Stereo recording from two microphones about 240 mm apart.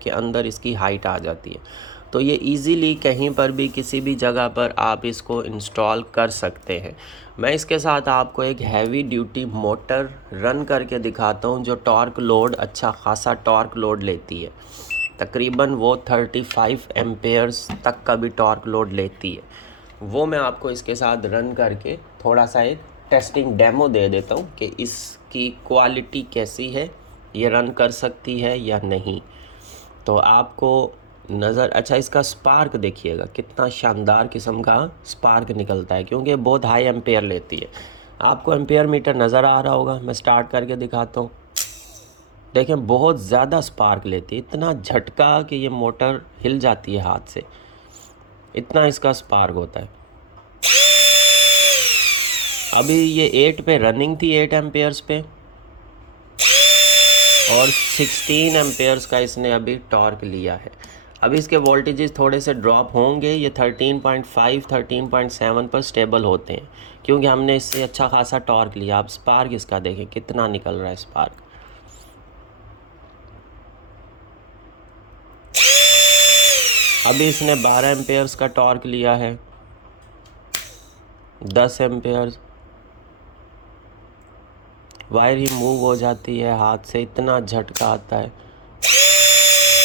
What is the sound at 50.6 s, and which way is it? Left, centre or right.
Drill, right.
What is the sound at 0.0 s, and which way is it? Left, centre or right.
Speech, centre.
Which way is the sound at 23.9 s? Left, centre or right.
Left.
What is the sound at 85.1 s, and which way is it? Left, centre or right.
Speech, right.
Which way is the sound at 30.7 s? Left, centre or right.
Right.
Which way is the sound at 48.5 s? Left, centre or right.
Right.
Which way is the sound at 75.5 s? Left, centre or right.
Right.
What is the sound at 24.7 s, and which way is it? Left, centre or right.
Speech, centre.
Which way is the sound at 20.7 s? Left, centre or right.
Centre.